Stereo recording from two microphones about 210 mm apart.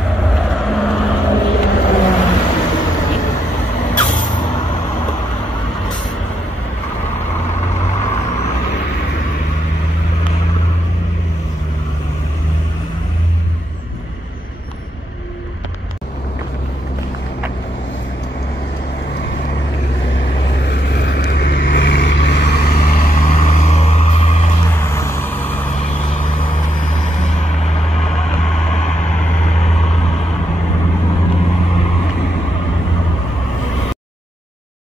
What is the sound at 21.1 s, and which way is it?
Vehicle, 55° left (ahead or behind).